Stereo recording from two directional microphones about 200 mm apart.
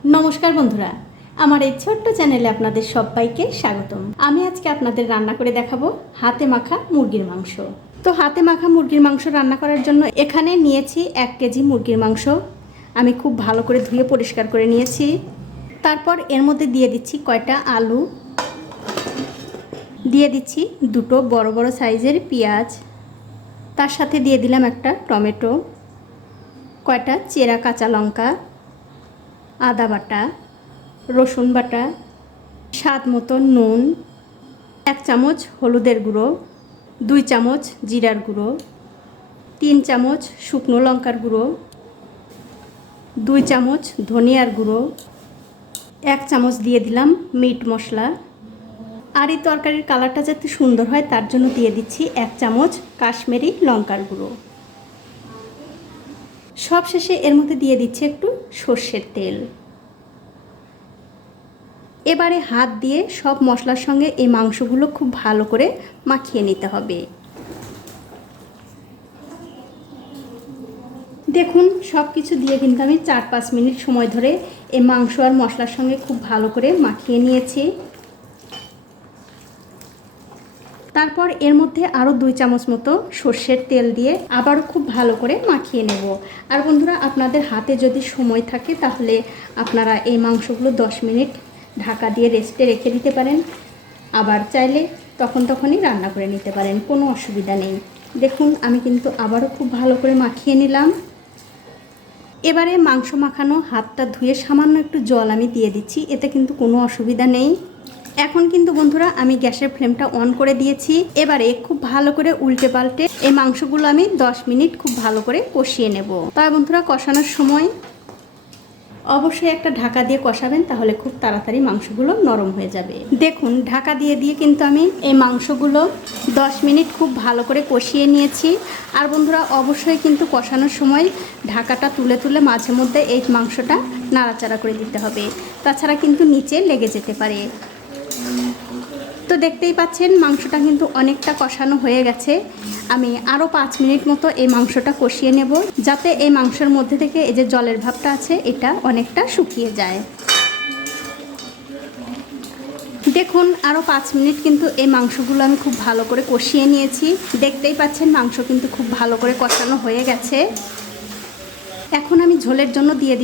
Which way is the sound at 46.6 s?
40° left (ahead or behind).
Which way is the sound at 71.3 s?
40° left (ahead or behind).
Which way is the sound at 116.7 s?
50° left (ahead or behind).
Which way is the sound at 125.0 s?
25° left (ahead or behind).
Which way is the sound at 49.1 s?
35° left (ahead or behind).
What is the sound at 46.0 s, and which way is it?
A woman's voice, 40° left (ahead or behind).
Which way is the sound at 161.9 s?
45° left (ahead or behind).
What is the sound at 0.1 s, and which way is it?
A woman's voice, 25° left (ahead or behind).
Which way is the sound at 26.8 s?
40° left (ahead or behind).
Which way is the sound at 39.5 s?
45° left (ahead or behind).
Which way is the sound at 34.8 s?
45° left (ahead or behind).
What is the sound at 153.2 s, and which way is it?
A woman's voice, 45° left (ahead or behind).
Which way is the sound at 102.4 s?
45° left (ahead or behind).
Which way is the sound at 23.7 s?
40° left (ahead or behind).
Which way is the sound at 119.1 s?
35° left (ahead or behind).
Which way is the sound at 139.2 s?
45° left (ahead or behind).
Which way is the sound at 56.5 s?
30° left (ahead or behind).